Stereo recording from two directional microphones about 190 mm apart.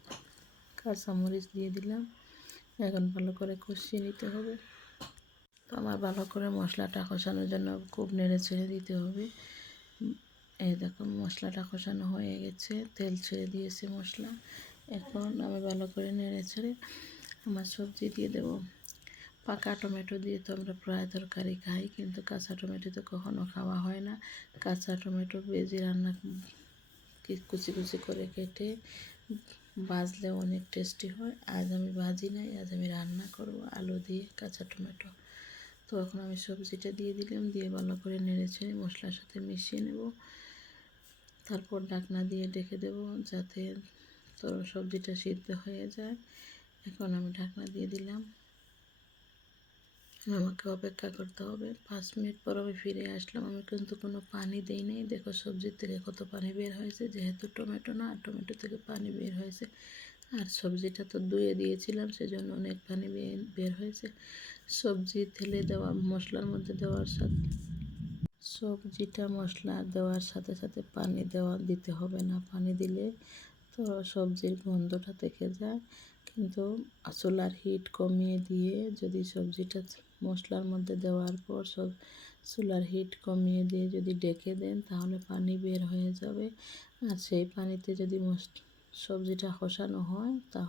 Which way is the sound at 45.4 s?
10° left (ahead or behind).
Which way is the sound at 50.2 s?
5° left (ahead or behind).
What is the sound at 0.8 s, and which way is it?
Speech, 15° left (ahead or behind).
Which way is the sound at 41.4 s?
15° left (ahead or behind).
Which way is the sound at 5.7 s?
10° left (ahead or behind).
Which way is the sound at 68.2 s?
Centre (ahead or behind).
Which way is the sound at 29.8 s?
20° left (ahead or behind).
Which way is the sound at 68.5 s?
20° left (ahead or behind).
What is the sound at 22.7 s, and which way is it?
Speech, 10° left (ahead or behind).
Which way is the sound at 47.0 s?
10° left (ahead or behind).